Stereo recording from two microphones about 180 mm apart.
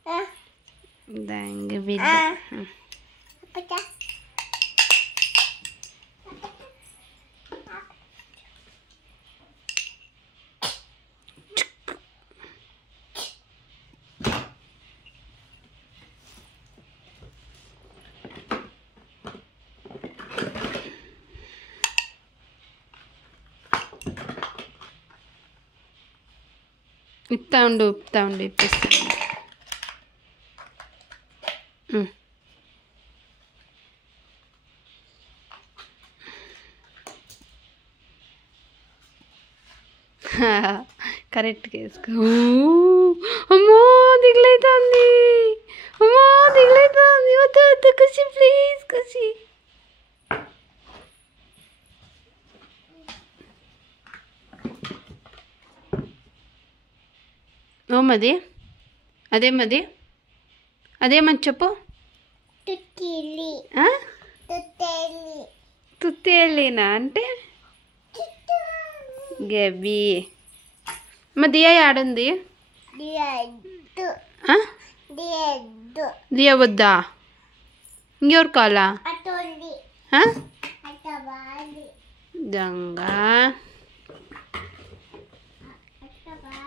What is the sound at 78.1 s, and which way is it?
A woman's voice, centre (ahead or behind).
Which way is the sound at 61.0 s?
45° right (ahead or behind).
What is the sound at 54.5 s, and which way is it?
Dishes, 5° right (ahead or behind).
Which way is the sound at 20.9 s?
30° right (ahead or behind).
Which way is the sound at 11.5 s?
20° right (ahead or behind).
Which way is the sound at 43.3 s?
10° right (ahead or behind).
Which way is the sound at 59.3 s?
45° right (ahead or behind).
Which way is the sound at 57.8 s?
45° right (ahead or behind).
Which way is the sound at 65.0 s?
15° left (ahead or behind).